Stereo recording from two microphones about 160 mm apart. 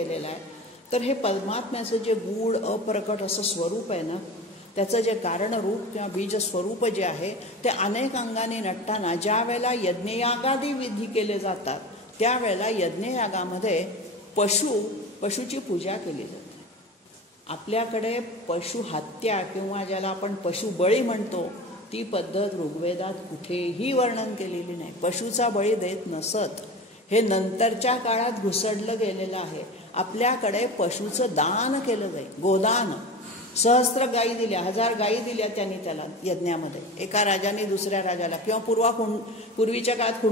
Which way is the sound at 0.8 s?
40° left (ahead or behind).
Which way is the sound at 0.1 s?
40° left (ahead or behind).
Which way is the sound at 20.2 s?
40° left (ahead or behind).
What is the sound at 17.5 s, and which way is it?
A woman's voice, 40° left (ahead or behind).